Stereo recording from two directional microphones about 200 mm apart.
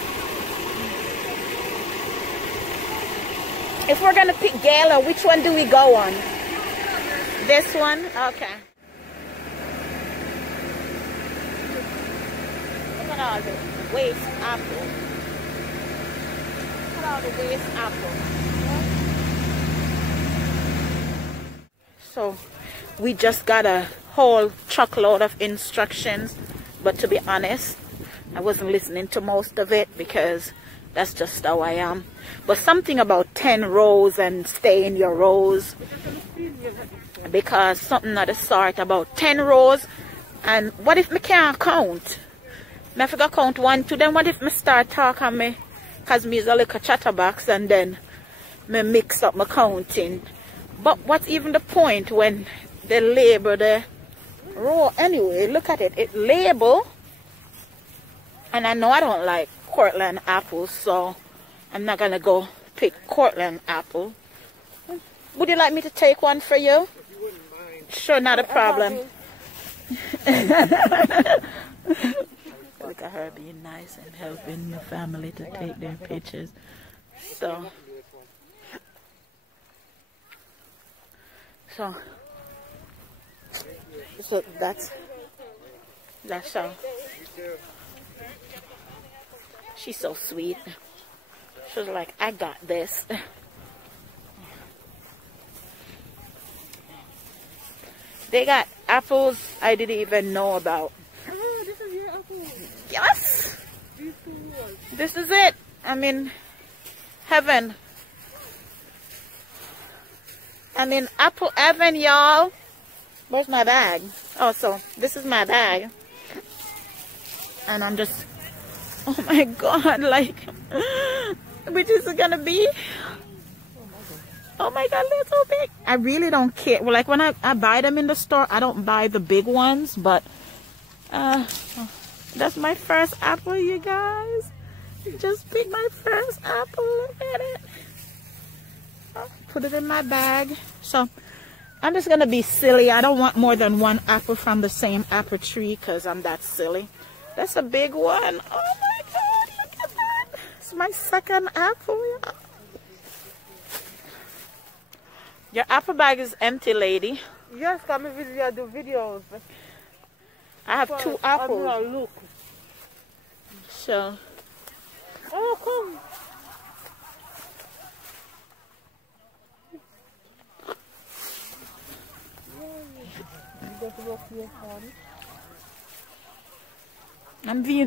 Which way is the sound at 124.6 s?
5° right (ahead or behind).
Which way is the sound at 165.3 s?
25° right (ahead or behind).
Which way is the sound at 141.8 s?
Centre (ahead or behind).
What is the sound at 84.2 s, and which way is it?
Speech, 25° right (ahead or behind).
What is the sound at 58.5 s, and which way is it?
Speech, 5° right (ahead or behind).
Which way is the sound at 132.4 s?
10° left (ahead or behind).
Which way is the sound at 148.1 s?
30° left (ahead or behind).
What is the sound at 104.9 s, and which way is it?
Speech, 10° right (ahead or behind).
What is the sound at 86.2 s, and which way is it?
A woman's voice, 5° right (ahead or behind).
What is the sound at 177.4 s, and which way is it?
Speech, 30° left (ahead or behind).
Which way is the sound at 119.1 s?
Centre (ahead or behind).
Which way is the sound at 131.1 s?
25° left (ahead or behind).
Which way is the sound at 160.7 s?
5° left (ahead or behind).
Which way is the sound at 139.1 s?
15° left (ahead or behind).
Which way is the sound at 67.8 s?
5° left (ahead or behind).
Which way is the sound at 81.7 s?
10° right (ahead or behind).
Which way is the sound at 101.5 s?
50° right (ahead or behind).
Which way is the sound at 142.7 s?
15° left (ahead or behind).